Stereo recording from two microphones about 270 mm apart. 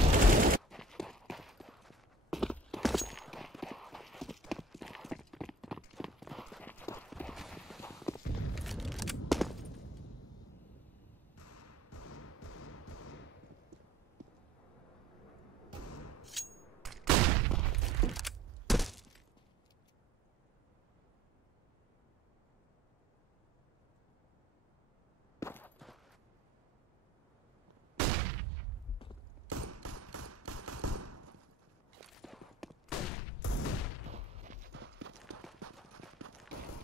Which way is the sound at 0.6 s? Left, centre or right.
Centre.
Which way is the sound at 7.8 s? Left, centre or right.
Centre.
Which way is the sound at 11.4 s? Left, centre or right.
Left.